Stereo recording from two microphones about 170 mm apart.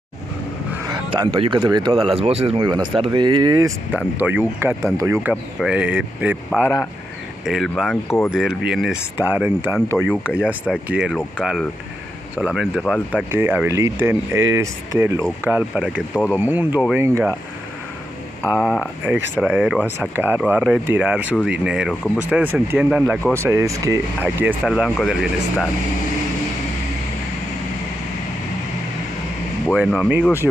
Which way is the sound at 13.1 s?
10° right (ahead or behind).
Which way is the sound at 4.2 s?
10° right (ahead or behind).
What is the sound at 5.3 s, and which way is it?
Speech, 5° right (ahead or behind).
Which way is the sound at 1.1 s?
20° right (ahead or behind).